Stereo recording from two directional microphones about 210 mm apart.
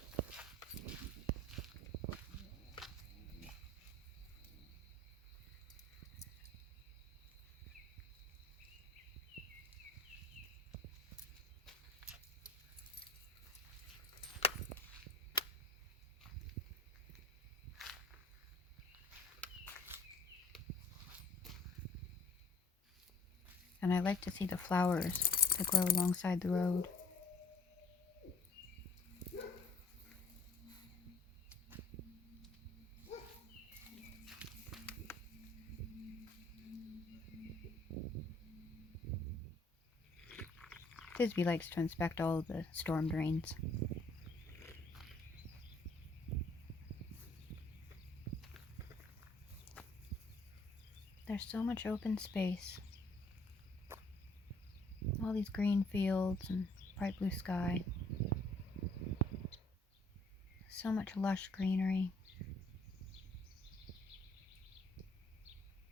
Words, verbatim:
And I like to see the flowers that grow alongside the road. Thisbe likes to inspect all of the storm drains. There's so much open space. All these green fields and bright blue sky. So much lush greenery.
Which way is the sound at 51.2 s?
5° left (ahead or behind).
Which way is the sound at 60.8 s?
5° left (ahead or behind).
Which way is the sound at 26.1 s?
5° left (ahead or behind).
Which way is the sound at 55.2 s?
5° left (ahead or behind).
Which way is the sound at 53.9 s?
10° right (ahead or behind).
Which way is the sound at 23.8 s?
10° left (ahead or behind).